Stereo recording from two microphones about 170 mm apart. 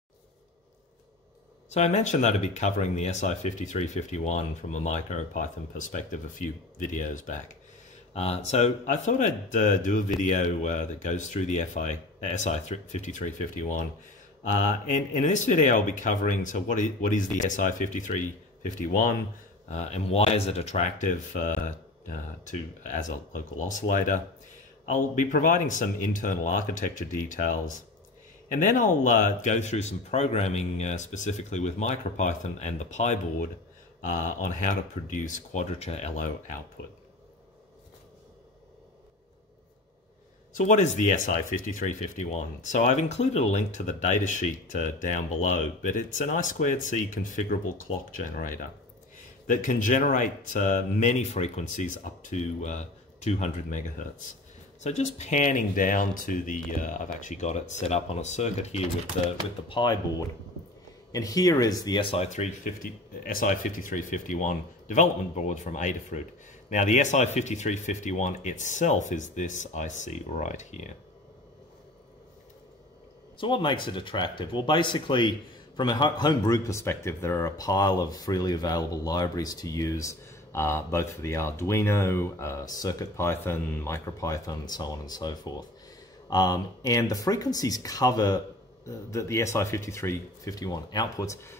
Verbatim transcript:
So I mentioned that I'd be covering the S I fifty-three fifty-one from a MicroPython perspective a few videos back. Uh, so I thought I'd uh, do a video uh, that goes through the S I fifty-three fifty-one. Uh, and, and in this video I'll be covering so what is, what is the S I fifty-three fifty-one uh, and why is it attractive uh, uh, to as a local oscillator. I'll be providing some internal architecture details. And then I'll uh, go through some programming uh, specifically with MicroPython and the PyBoard uh, on how to produce quadrature L O output. So what is the S I fifty-three fifty-one? So I've included a link to the datasheet uh, down below, but it's an I squared C configurable clock generator that can generate uh, many frequencies up to uh, two hundred megahertz. So just panning down to the, uh, I've actually got it set up on a circuit here with the, with the PyBoard. And here is the S I fifty-three fifty-one development board from Adafruit. Now the S I fifty-three fifty-one itself is this I C right here. So what makes it attractive? Well, basically, from a homebrew perspective, there are a pile of freely available libraries to use, uh, both for the Arduino, uh, CircuitPython, MicroPython, so on and so forth. Um, and the frequencies cover uh, that the S I fifty-three fifty-one outputs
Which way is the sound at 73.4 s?
30° left (ahead or behind).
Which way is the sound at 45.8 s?
50° left (ahead or behind).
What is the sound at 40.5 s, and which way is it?
Speech, 45° left (ahead or behind).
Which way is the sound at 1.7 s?
40° left (ahead or behind).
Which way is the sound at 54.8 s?
40° left (ahead or behind).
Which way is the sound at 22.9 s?
50° left (ahead or behind).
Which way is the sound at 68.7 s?
45° left (ahead or behind).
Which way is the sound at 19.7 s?
40° left (ahead or behind).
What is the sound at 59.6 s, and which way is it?
Speech, 25° left (ahead or behind).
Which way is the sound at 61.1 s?
20° left (ahead or behind).